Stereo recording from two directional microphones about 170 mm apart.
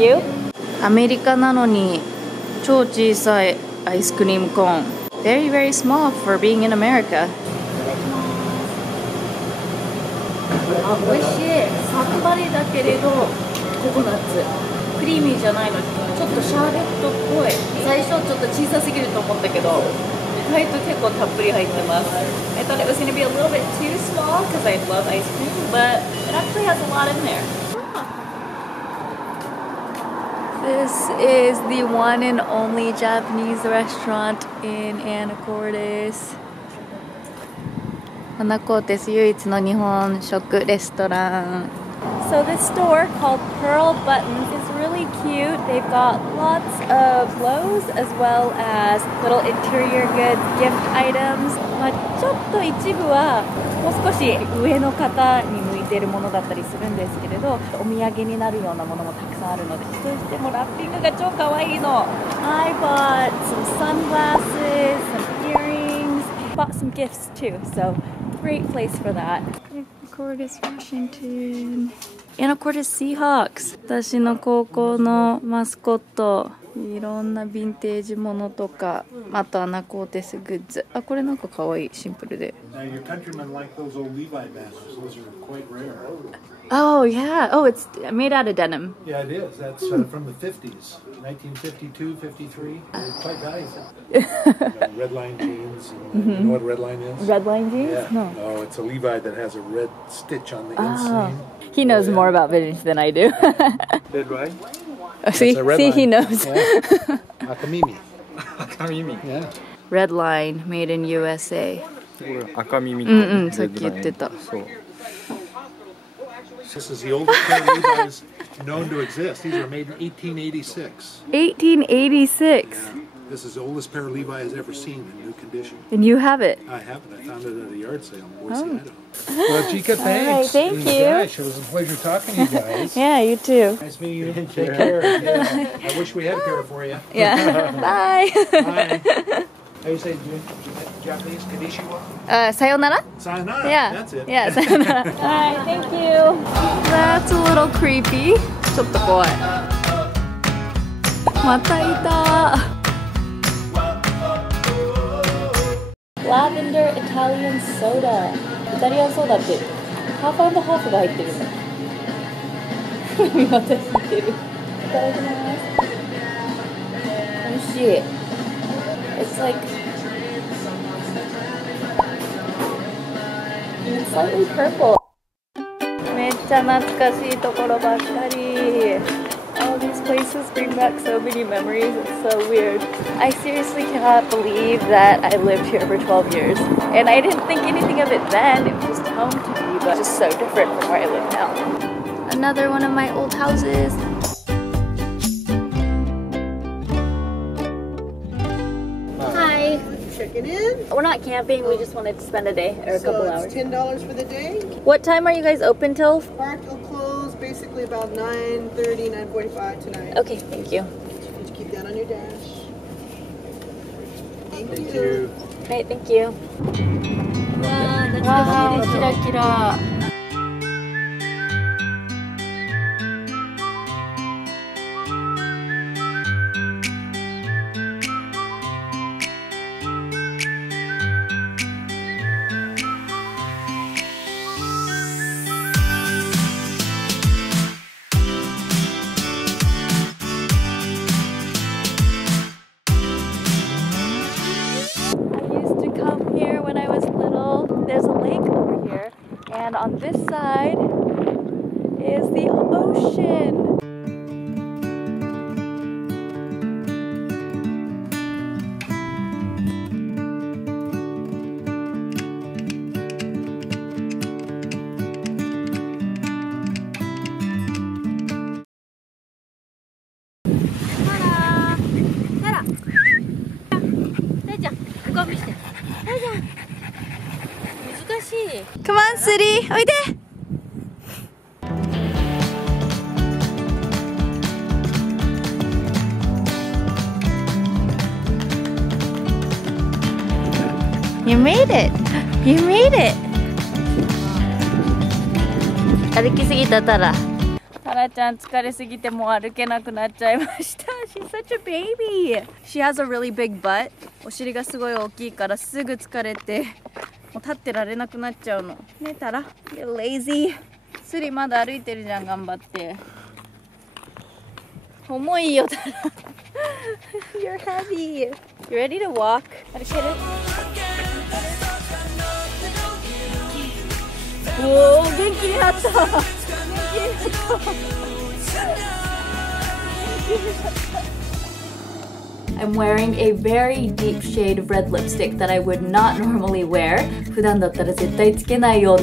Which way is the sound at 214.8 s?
Centre (ahead or behind).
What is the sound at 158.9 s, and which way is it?
Speech, centre (ahead or behind).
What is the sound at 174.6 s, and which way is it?
Speech, 5° right (ahead or behind).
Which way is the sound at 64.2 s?
Centre (ahead or behind).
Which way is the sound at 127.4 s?
Centre (ahead or behind).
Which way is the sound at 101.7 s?
10° left (ahead or behind).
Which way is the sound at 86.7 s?
Centre (ahead or behind).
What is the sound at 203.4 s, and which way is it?
Speech, centre (ahead or behind).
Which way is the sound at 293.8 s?
Centre (ahead or behind).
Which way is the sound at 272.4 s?
5° right (ahead or behind).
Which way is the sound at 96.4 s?
Centre (ahead or behind).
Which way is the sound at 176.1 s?
Centre (ahead or behind).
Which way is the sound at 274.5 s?
Centre (ahead or behind).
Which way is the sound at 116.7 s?
Centre (ahead or behind).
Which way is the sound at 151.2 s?
Centre (ahead or behind).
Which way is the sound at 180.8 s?
Centre (ahead or behind).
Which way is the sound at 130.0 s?
20° right (ahead or behind).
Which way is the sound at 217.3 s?
20° right (ahead or behind).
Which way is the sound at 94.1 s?
10° left (ahead or behind).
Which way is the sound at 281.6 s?
Centre (ahead or behind).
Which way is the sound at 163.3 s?
Centre (ahead or behind).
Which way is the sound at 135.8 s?
Centre (ahead or behind).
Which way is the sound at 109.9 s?
Centre (ahead or behind).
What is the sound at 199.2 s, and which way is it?
Music, centre (ahead or behind).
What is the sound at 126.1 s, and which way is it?
Speech, 10° left (ahead or behind).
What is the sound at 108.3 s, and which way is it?
Chuckle, centre (ahead or behind).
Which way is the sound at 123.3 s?
Centre (ahead or behind).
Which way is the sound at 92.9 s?
10° right (ahead or behind).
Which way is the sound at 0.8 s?
Centre (ahead or behind).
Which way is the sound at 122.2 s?
10° right (ahead or behind).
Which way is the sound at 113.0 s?
Centre (ahead or behind).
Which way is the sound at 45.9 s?
Centre (ahead or behind).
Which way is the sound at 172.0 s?
Centre (ahead or behind).